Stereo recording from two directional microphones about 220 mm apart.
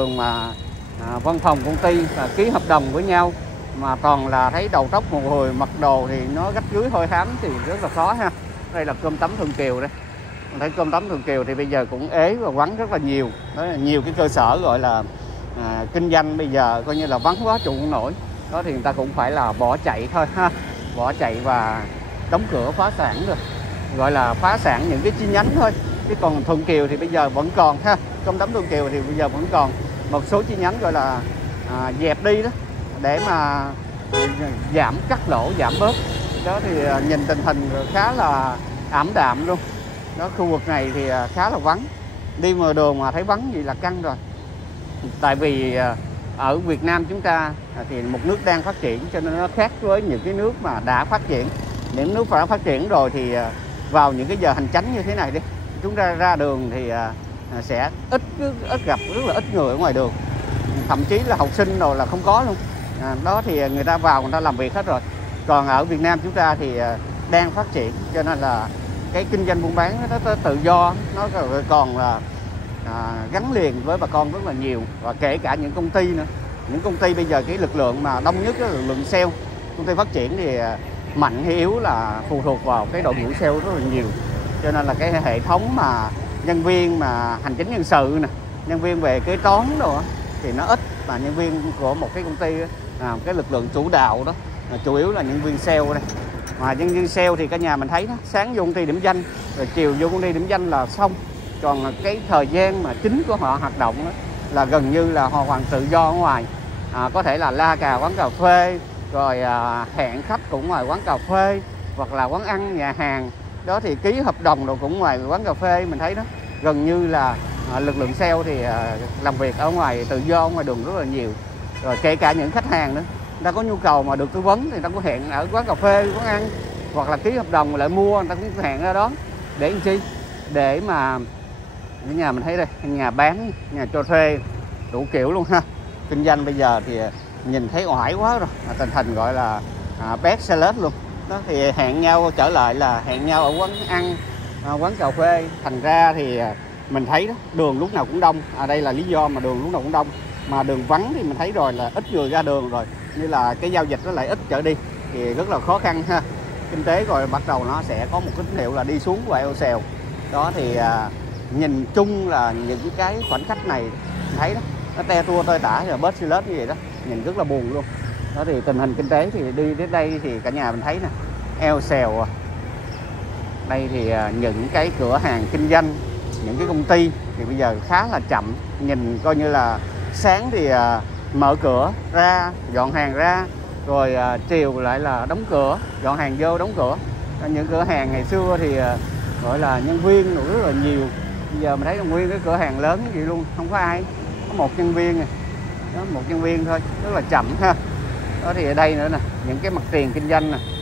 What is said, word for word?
Mà à, văn phòng công ty là ký hợp đồng với nhau mà toàn là thấy đầu tóc một hồi mặc đồ thì nó rách rưới hôi hám thì rất là khó ha. Đây là cơm tấm Thuận Kiều đây. Mình thấy cơm tấm Thuận Kiều thì bây giờ cũng ế và vắng rất là nhiều. Đó là nhiều cái cơ sở gọi là à, kinh doanh bây giờ coi như là vắng quá trụ không nổi. Đó thì người ta cũng phải là bỏ chạy thôi ha. Bỏ chạy và đóng cửa phá sản rồi. Gọi là phá sản những cái chi nhánh thôi. Chứ còn Thuận Kiều thì bây giờ vẫn còn ha. Cơm tấm Thuận Kiều thì bây giờ vẫn còn một số chi nhánh gọi là à, dẹp đi đó để mà giảm cắt lỗ, giảm bớt. Đó thì nhìn tình hình khá là ảm đạm luôn. Đó, khu vực này thì khá là vắng. Đi ngoài đường mà thấy vắng gì là căng rồi. Tại vì ở Việt Nam chúng ta thì một nước đang phát triển cho nên nó khác với những cái nước mà đã phát triển. Những nước đã phát triển rồi thì vào những cái giờ hành chánh như thế này đi, chúng ta ra đường thì sẽ ít ít gặp rất là ít người ở ngoài đường. Thậm chí là học sinh rồi là không có luôn. À, đó thì người ta vào người ta làm việc hết rồi. Còn ở Việt Nam chúng ta thì đang phát triển cho nên là cái kinh doanh buôn bán nó tự do, nó còn là à, gắn liền với bà con rất là nhiều. Và kể cả những công ty nữa. Những công ty bây giờ cái lực lượng mà đông nhất là lực lượng sale. Công ty phát triển thì mạnh hay yếu là phụ thuộc vào cái đội ngũ sale rất là nhiều. Cho nên là cái hệ thống mà nhân viên mà hành chính nhân sự nè, nhân viên về kế toán đồ thì nó ít, mà nhân viên của một cái công ty à, cái lực lượng chủ đạo đó à, chủ yếu là nhân viên sale đây. Mà nhân viên sale thì cả nhà mình thấy đó, sáng vô công ty điểm danh rồi chiều vô công ty điểm danh là xong. Còn cái thời gian mà chính của họ hoạt động đó, là gần như là họ hoàn tự do ở ngoài. À, có thể là la cà quán cà phê, rồi à, hẹn khách cũng ngoài quán cà phê, hoặc là quán ăn, nhà hàng. Đó thì ký hợp đồng rồi cũng ngoài quán cà phê. Mình thấy đó, gần như là à, lực lượng sale thì à, làm việc ở ngoài tự do ở ngoài đường rất là nhiều. Rồi kể cả những khách hàng nữa, người ta có nhu cầu mà được tư vấn thì người ta có hẹn ở quán cà phê, quán ăn, hoặc là ký hợp đồng lại mua, người ta cũng hẹn ra đó. Để làm chi? Để mà cái nhà mình thấy đây, nhà bán, nhà cho thuê đủ kiểu luôn ha. Kinh doanh bây giờ thì nhìn thấy oải quá rồi, tình hình gọi là à, best seller luôn. Đó thì hẹn nhau trở lại là hẹn nhau ở quán ăn, à, quán cà phê. Thành ra thì mình thấy đó, đường lúc nào cũng đông. À, đây là lý do mà đường lúc nào cũng đông. Mà đường vắng thì mình thấy rồi là ít người ra đường rồi, như là cái giao dịch nó lại ít trở đi thì rất là khó khăn ha. Kinh tế rồi bắt đầu nó sẽ có một tín hiệu là đi xuống và eo xèo. Đó thì à, nhìn chung là những cái khoảnh khắc này mình thấy đó, nó te tua tơi tả rồi bớt silet như vậy đó, nhìn rất là buồn luôn. Đó thì tình hình kinh tế thì đi đến đây thì cả nhà mình thấy nè, eo xèo. Đây thì những cái cửa hàng kinh doanh, những cái công ty thì bây giờ khá là chậm. Nhìn coi như là sáng thì mở cửa ra, dọn hàng ra, rồi chiều lại là đóng cửa, dọn hàng vô đóng cửa. Những cửa hàng ngày xưa thì gọi là nhân viên rất là nhiều, bây giờ mình thấy là nguyên cái cửa hàng lớn gì luôn, không có ai, có một nhân viên này. Đó, một nhân viên thôi, rất là chậm ha. Đó thì ở đây nữa nè, những cái mặt tiền kinh doanh nè,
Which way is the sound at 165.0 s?
15° left (ahead or behind).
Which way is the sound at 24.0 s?
Centre (ahead or behind).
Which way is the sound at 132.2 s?
5° right (ahead or behind).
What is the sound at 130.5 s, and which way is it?
Speech, 5° right (ahead or behind).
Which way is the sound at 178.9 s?
10° left (ahead or behind).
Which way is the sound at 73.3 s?
10° left (ahead or behind).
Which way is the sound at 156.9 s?
10° left (ahead or behind).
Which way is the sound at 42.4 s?
25° left (ahead or behind).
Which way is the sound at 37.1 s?
10° left (ahead or behind).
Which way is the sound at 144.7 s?
10° right (ahead or behind).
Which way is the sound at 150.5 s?
10° left (ahead or behind).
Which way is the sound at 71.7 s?
20° left (ahead or behind).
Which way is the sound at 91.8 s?
15° left (ahead or behind).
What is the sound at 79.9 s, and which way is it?
Speech, 15° left (ahead or behind).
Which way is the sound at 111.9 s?
Centre (ahead or behind).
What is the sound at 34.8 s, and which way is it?
Speech, centre (ahead or behind).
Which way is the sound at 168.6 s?
15° right (ahead or behind).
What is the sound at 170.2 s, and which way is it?
Speech, 10° left (ahead or behind).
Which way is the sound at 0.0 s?
5° left (ahead or behind).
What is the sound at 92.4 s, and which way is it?
Speech, centre (ahead or behind).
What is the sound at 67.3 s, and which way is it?
Speech, 15° left (ahead or behind).